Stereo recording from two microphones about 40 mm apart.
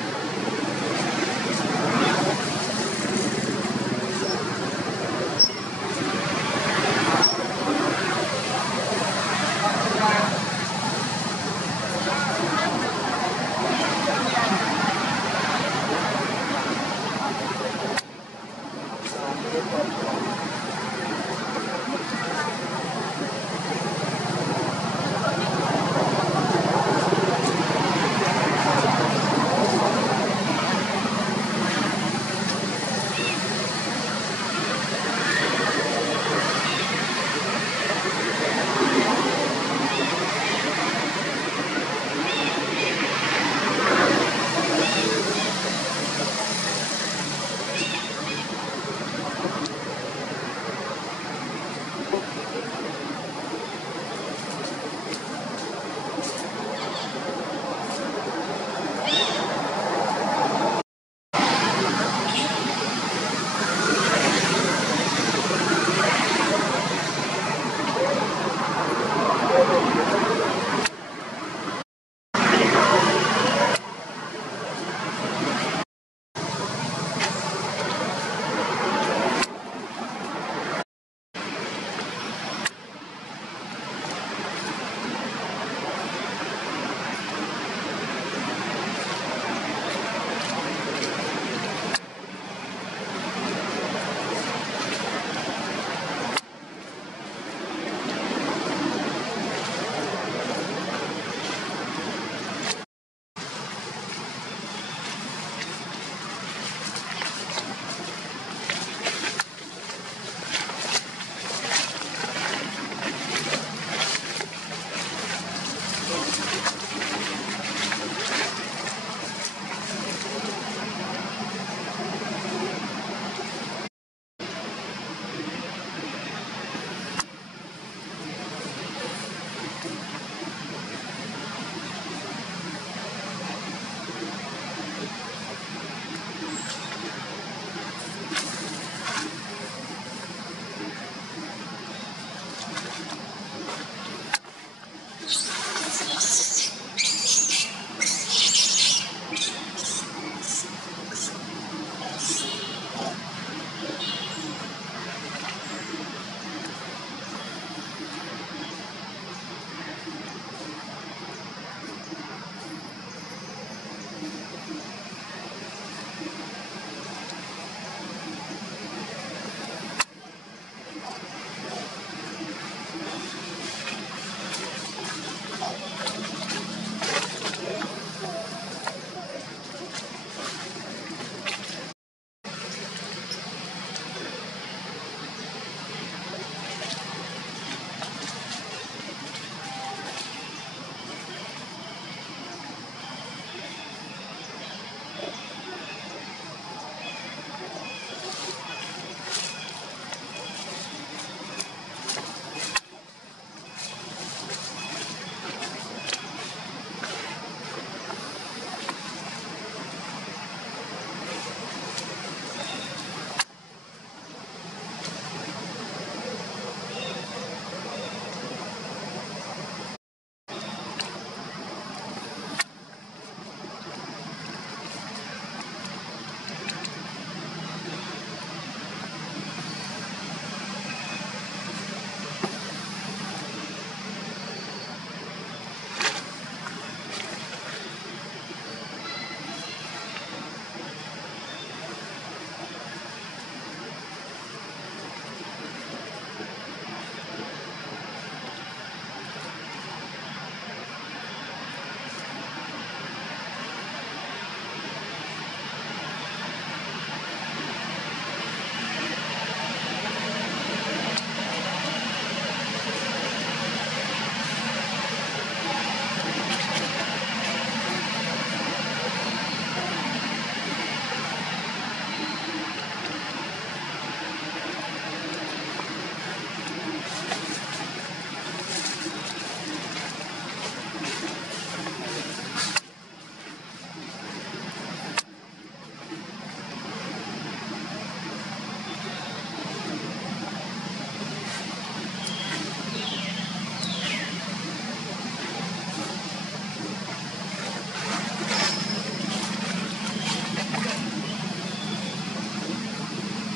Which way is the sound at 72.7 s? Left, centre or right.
Centre.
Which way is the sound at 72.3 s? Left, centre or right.
Centre.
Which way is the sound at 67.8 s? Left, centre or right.
Centre.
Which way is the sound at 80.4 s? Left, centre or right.
Centre.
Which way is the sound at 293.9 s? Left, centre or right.
Centre.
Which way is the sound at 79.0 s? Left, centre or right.
Centre.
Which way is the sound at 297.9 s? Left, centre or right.
Centre.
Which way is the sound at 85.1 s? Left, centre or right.
Centre.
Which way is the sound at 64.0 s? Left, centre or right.
Centre.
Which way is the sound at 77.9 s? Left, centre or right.
Left.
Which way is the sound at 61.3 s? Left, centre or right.
Centre.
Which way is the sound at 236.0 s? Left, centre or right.
Centre.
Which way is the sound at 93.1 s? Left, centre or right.
Centre.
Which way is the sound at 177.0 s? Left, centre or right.
Centre.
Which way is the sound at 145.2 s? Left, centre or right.
Centre.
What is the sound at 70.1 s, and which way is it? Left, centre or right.
Vehicle, centre.